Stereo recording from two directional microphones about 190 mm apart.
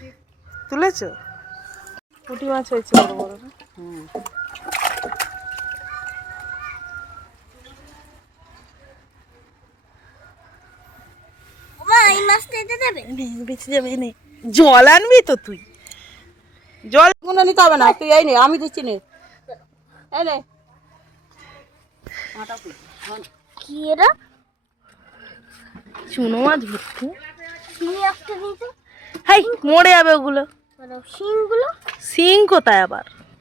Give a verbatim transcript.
তুলেছো? পুঁটি মাছ হয়েছে বড় বড় না? হুম। এই মাছটা দিতে দেবে? বেঁচে যাবে নে। জল আনবি তো তুই? জল কোনো নিতে হবে না, তুই এই নে, আমি দিচ্ছি নে। এই নে। কি এরা? চুনো মাছ ভর্তি। তুমি একটা দিতে? হাই মরে যাবে ওগুলো। শিংগুলো? শিং কোথায় আবার?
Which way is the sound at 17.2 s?
15° right (ahead or behind).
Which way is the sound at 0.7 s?
10° left (ahead or behind).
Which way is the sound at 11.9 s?
55° left (ahead or behind).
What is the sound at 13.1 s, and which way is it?
A woman's voice, 15° left (ahead or behind).